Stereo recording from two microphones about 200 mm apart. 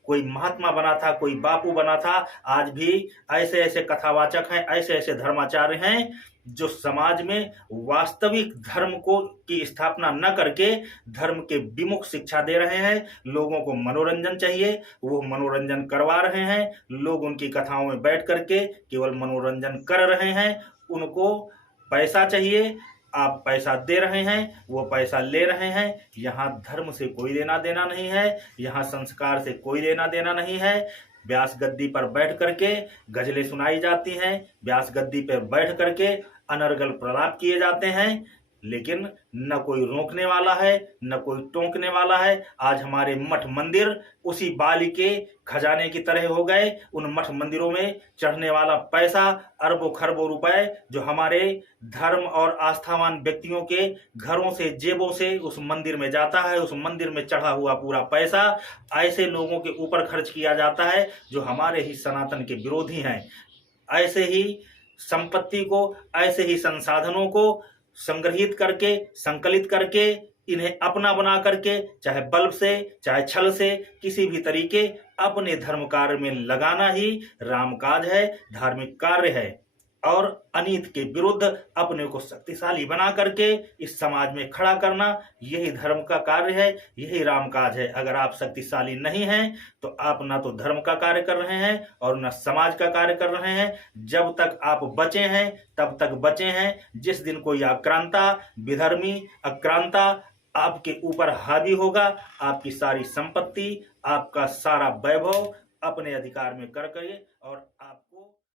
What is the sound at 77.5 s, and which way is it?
Speech, 5° left (ahead or behind).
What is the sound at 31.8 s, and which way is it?
Speech, 5° left (ahead or behind).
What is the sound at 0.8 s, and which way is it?
Speech, 5° left (ahead or behind).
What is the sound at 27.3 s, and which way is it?
Speech, 5° left (ahead or behind).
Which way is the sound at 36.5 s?
5° left (ahead or behind).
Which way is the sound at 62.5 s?
5° left (ahead or behind).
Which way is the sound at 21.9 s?
5° left (ahead or behind).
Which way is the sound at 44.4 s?
5° left (ahead or behind).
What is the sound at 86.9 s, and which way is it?
Speech, 5° left (ahead or behind).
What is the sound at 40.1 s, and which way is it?
Speech, 5° left (ahead or behind).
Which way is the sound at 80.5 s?
5° left (ahead or behind).